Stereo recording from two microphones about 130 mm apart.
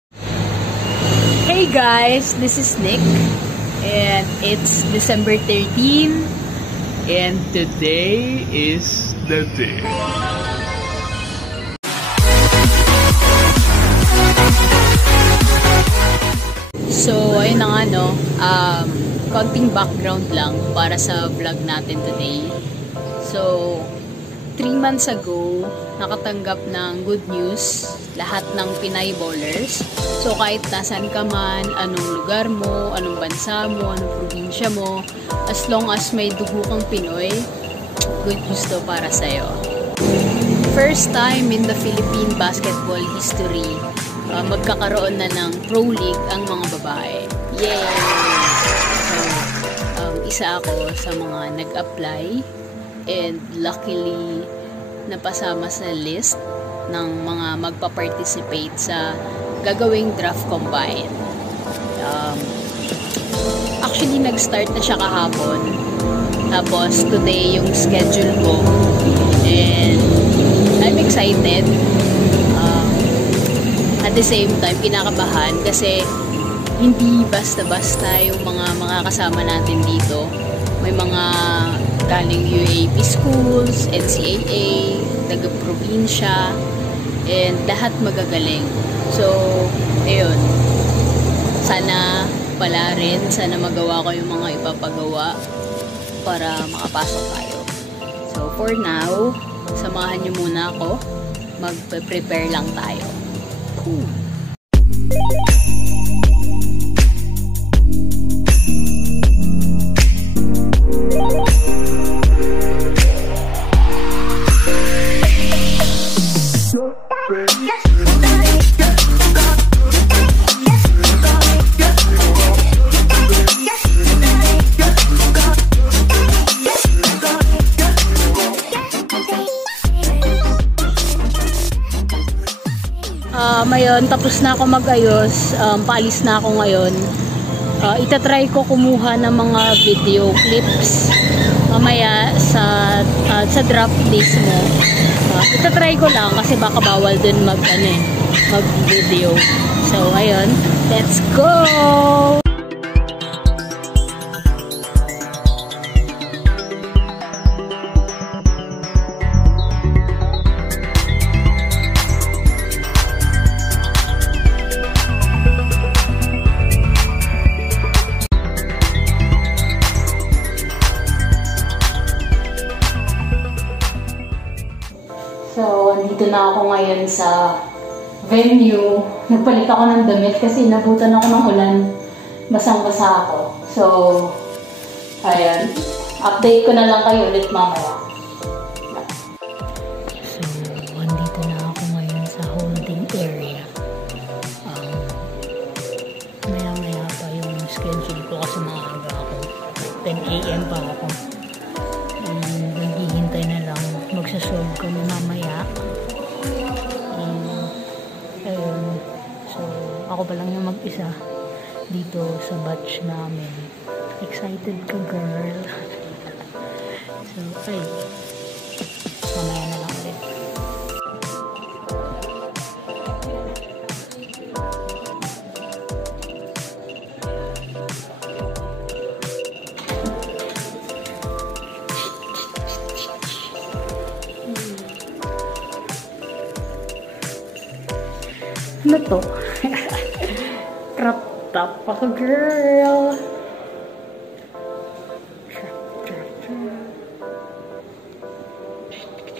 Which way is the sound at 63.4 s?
Centre (ahead or behind).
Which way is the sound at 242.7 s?
20° left (ahead or behind).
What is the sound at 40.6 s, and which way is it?
Speech, centre (ahead or behind).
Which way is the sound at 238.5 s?
Centre (ahead or behind).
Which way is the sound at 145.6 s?
5° left (ahead or behind).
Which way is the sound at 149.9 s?
5° left (ahead or behind).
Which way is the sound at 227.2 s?
Centre (ahead or behind).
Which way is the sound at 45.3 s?
Centre (ahead or behind).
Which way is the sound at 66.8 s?
5° left (ahead or behind).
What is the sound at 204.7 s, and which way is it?
Speech, centre (ahead or behind).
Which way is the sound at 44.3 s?
Centre (ahead or behind).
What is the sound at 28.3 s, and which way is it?
Speech, 5° left (ahead or behind).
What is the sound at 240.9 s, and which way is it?
A woman's voice, 10° left (ahead or behind).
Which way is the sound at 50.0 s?
Centre (ahead or behind).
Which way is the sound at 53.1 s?
Centre (ahead or behind).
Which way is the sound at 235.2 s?
Centre (ahead or behind).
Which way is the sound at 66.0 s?
Centre (ahead or behind).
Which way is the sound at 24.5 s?
Centre (ahead or behind).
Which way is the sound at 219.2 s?
Centre (ahead or behind).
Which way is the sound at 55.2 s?
Centre (ahead or behind).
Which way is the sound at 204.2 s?
10° left (ahead or behind).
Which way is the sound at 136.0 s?
Centre (ahead or behind).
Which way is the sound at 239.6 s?
15° left (ahead or behind).